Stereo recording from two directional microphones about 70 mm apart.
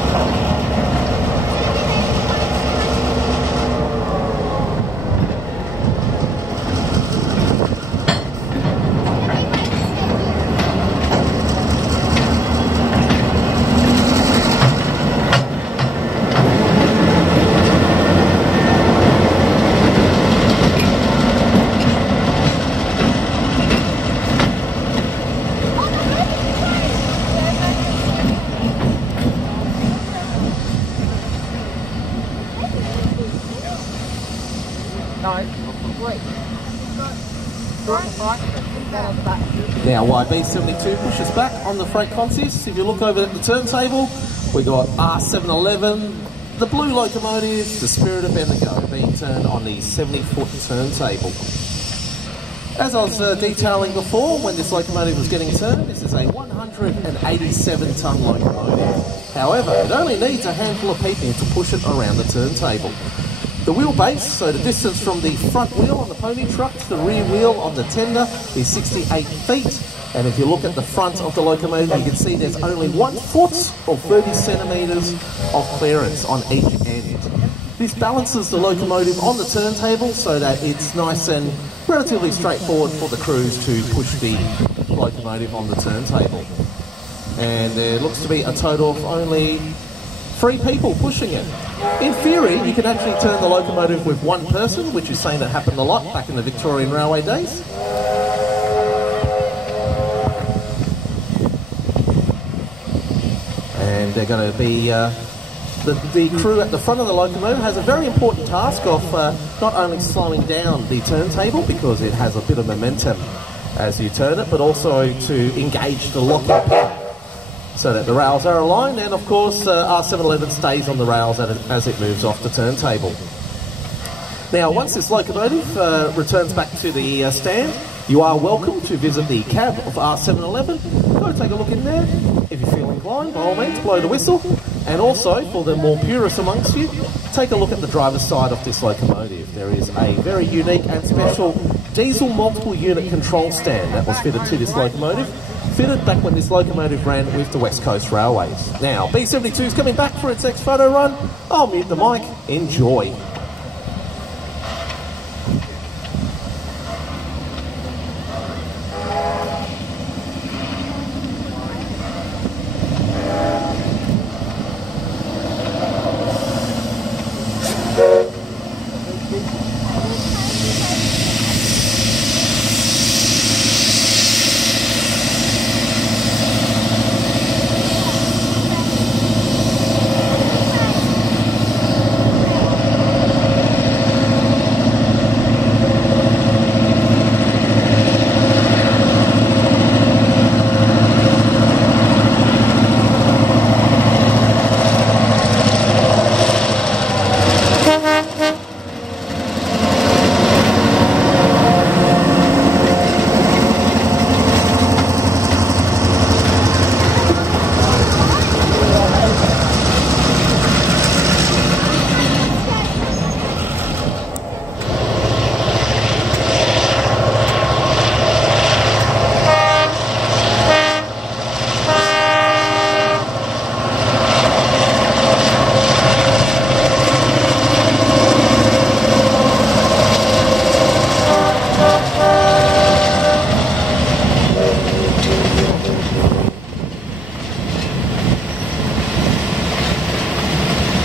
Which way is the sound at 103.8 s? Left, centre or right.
Left.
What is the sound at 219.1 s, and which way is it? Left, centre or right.
Train, centre.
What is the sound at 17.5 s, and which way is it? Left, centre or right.
Train, right.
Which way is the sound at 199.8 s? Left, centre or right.
Centre.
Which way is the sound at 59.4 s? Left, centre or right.
Centre.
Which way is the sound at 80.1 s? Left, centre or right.
Left.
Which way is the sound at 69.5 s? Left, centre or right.
Left.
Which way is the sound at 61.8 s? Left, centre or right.
Centre.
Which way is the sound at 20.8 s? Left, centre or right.
Centre.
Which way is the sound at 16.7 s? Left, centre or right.
Right.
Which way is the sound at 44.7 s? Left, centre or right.
Left.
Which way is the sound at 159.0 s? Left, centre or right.
Left.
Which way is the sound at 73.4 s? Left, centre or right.
Left.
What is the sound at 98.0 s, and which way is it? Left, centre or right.
Steam whistle, left.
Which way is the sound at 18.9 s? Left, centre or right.
Centre.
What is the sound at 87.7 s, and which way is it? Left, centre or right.
Speech, left.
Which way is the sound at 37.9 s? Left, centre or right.
Right.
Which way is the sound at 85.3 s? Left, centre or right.
Left.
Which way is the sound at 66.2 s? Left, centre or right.
Left.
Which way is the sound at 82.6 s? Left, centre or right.
Centre.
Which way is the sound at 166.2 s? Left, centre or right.
Left.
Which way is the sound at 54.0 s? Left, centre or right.
Centre.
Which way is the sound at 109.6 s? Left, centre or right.
Left.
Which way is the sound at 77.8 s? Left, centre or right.
Left.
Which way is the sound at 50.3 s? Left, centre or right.
Left.